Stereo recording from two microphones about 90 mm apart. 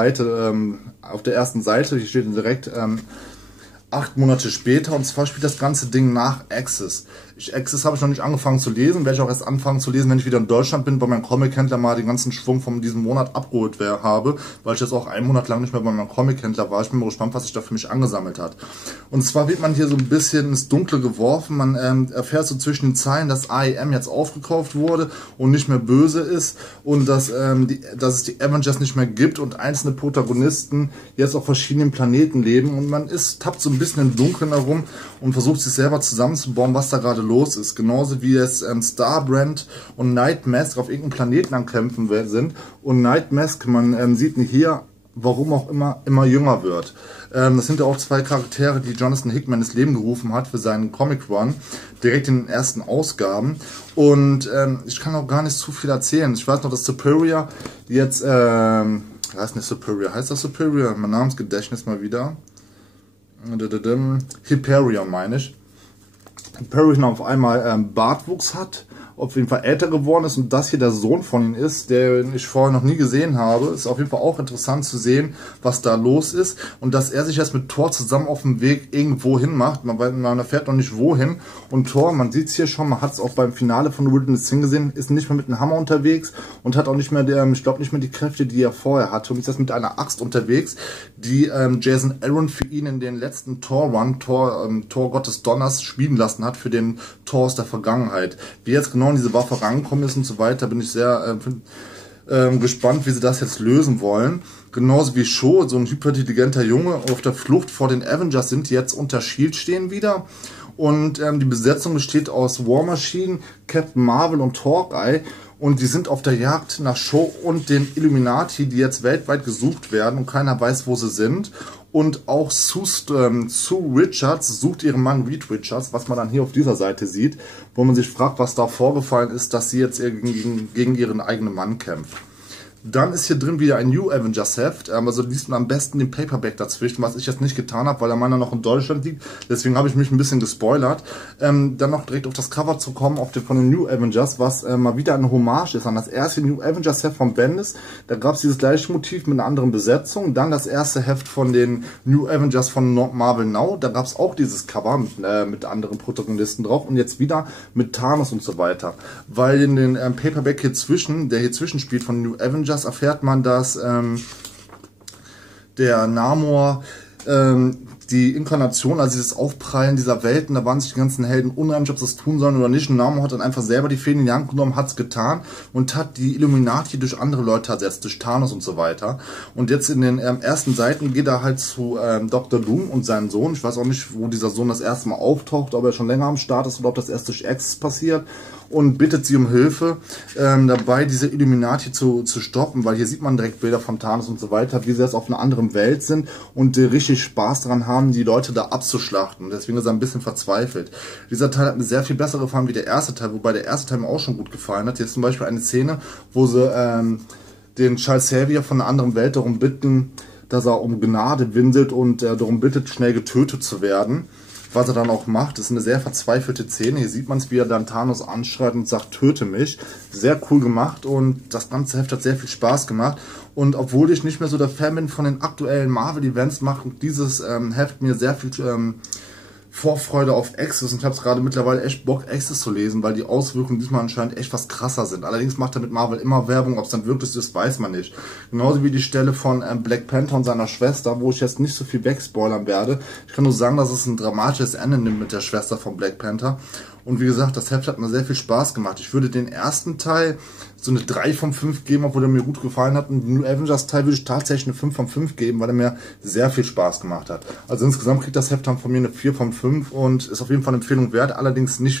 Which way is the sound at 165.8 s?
5° right (ahead or behind).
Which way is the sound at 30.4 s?
20° left (ahead or behind).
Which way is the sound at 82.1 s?
15° left (ahead or behind).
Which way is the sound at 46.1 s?
Centre (ahead or behind).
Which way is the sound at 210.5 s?
20° left (ahead or behind).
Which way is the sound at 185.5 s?
20° left (ahead or behind).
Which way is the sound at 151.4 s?
10° right (ahead or behind).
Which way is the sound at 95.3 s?
10° right (ahead or behind).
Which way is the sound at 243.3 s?
5° right (ahead or behind).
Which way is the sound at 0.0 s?
20° left (ahead or behind).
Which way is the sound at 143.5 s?
20° left (ahead or behind).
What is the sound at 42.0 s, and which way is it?
Speech, 15° left (ahead or behind).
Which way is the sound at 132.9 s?
5° right (ahead or behind).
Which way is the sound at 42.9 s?
25° left (ahead or behind).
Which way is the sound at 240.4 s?
10° left (ahead or behind).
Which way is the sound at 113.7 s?
20° left (ahead or behind).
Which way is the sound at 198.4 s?
Centre (ahead or behind).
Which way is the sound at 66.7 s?
20° left (ahead or behind).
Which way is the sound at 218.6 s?
25° left (ahead or behind).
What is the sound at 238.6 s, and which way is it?
Speech, 15° right (ahead or behind).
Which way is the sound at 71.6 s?
30° left (ahead or behind).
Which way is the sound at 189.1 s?
5° right (ahead or behind).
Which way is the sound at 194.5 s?
20° left (ahead or behind).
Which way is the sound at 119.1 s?
5° right (ahead or behind).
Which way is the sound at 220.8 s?
5° right (ahead or behind).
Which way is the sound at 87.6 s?
35° left (ahead or behind).